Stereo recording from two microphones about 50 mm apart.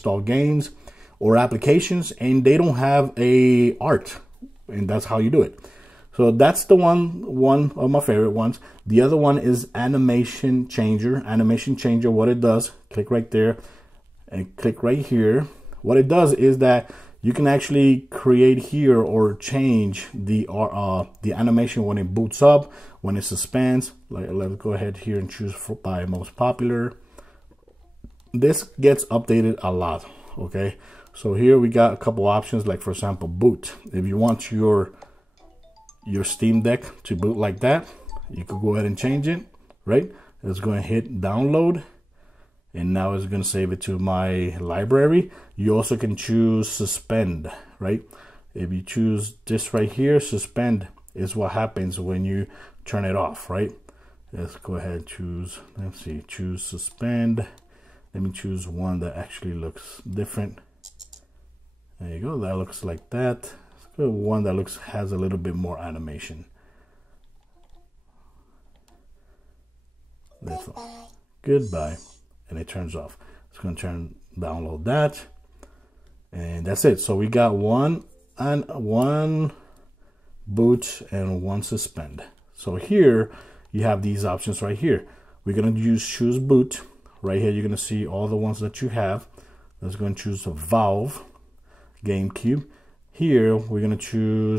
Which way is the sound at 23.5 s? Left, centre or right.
Centre.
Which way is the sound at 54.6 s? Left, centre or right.
Centre.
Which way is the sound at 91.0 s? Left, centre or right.
Centre.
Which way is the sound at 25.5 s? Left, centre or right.
Centre.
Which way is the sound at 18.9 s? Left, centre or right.
Centre.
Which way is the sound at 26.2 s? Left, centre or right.
Centre.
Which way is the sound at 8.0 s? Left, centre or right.
Centre.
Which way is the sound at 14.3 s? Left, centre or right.
Centre.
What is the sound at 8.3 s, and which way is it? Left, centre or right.
Speech, centre.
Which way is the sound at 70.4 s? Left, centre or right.
Centre.